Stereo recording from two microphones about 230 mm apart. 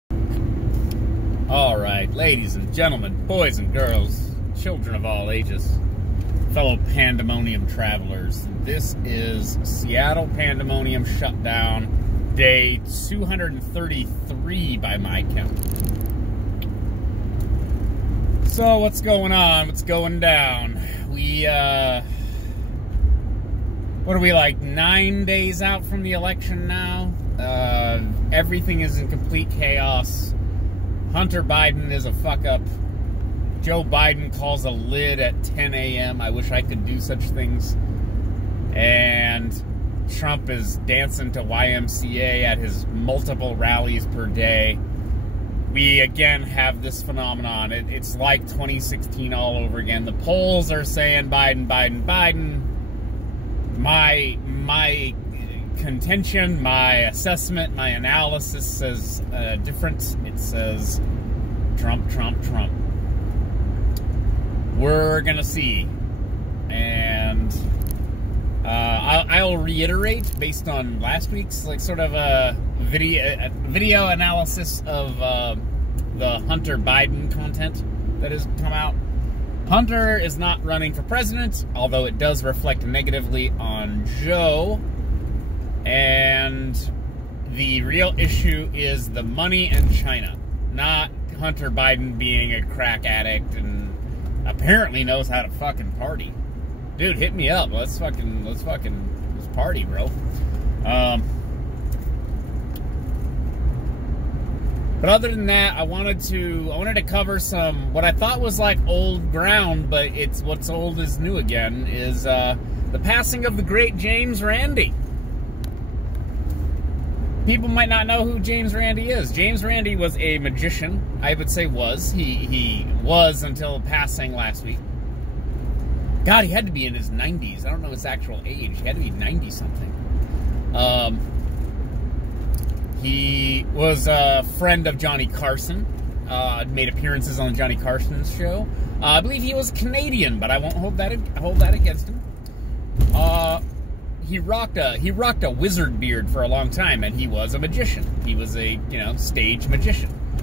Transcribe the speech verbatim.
All right, ladies and gentlemen, boys and girls, children of all ages, fellow Pandemonium travelers, this is Seattle Pandemonium Shutdown, day two hundred thirty-three by my count. So what's going on? What's going down? We, uh, what are we, like nine days out from the election now? Uh, everything is in complete chaos. Hunter Biden is a fuck-up. Joe Biden calls a lid at ten A M I wish I could do such things. And Trump is dancing to Y M C A at his multiple rallies per day. We, again, have this phenomenon. It, it's like twenty sixteen all over again. The polls are saying Biden, Biden, Biden. My, my contention, my assessment, my analysis says uh, different. It says Trump, Trump, Trump. We're gonna see. And uh, I'll, I'll reiterate, based on last week's like sort of a video, a video analysis of uh, the Hunter Biden content that has come out. Hunter is not running for president, although it does reflect negatively on Joe. And the real issue is the money in China, not Hunter Biden being a crack addict and apparently knows how to fucking party. Dude, hit me up. Let's fucking, let's fucking, let's party, bro. Um, but other than that, I wanted to, I wanted to cover some, what I thought was like old ground, but it's, what's old is new again, is uh, the passing of the great James Randi. People might not know who James Randi is. James Randi was a magician. I would say was. He he was until passing last week. God, he had to be in his nineties. I don't know his actual age. He had to be ninety-something. Um, he was a friend of Johnny Carson. Uh, made appearances on Johnny Carson's show. Uh, I believe he was Canadian, but I won't hold that hold that against him. Uh... He rocked a he rocked a wizard beard for a long time, and he was a magician. He was a you know stage magician.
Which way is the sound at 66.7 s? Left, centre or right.
Centre.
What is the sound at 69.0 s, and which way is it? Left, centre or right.
Speech, centre.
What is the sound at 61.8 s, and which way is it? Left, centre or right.
Speech, centre.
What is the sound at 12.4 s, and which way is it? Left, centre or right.
Speech, centre.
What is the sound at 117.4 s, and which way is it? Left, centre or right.
A man's voice, centre.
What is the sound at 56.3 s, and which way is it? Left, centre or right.
Speech, centre.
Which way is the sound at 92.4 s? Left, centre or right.
Centre.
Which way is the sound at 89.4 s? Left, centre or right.
Centre.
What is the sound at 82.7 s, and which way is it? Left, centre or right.
Speech, centre.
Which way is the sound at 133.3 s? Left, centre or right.
Centre.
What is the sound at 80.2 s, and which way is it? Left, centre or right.
Speech, centre.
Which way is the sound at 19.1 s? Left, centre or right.
Centre.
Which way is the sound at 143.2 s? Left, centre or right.
Centre.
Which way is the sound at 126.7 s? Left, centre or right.
Centre.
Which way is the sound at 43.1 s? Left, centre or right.
Centre.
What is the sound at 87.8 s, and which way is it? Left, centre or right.
Speech, centre.